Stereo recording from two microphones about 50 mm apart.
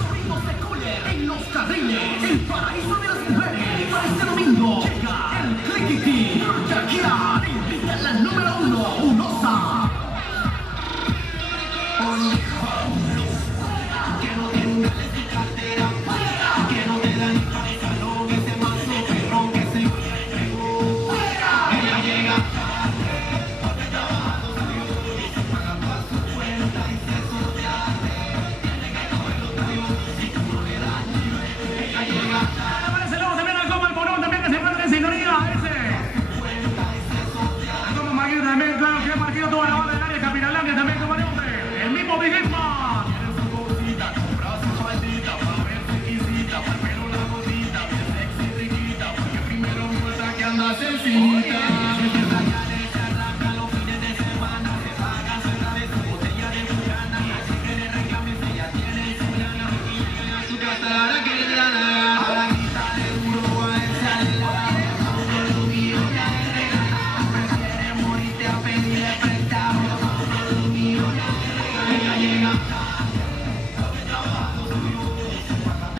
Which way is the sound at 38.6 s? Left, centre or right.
Left.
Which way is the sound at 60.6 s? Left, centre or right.
Centre.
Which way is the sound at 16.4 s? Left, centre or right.
Centre.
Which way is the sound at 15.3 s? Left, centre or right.
Left.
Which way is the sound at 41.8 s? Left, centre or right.
Left.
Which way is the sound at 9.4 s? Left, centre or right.
Left.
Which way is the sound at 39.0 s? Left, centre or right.
Left.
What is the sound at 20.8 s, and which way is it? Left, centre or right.
Music, left.